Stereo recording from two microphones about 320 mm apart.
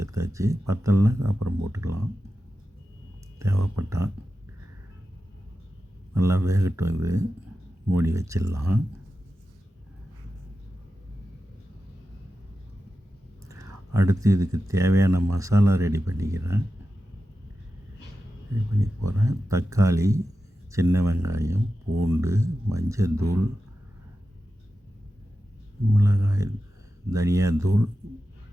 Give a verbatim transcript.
எடுத்தாச்சு. பத்தலைனா அப்புறம் போட்டுக்கலாம் தேவைப்பட்டால். நல்லா வேகட்டும், இது மூடி வச்சிடலாம். அடுத்து இதுக்கு தேவையான மசாலா ரெடி பண்ணிக்கிறேன். ரெடி பண்ணி போகிறேன். தக்காளி, சின்ன வெங்காயம், பூண்டு, மஞ்சள் தூள், மிளகாய், தனியா தூள்,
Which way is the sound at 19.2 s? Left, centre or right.
Centre.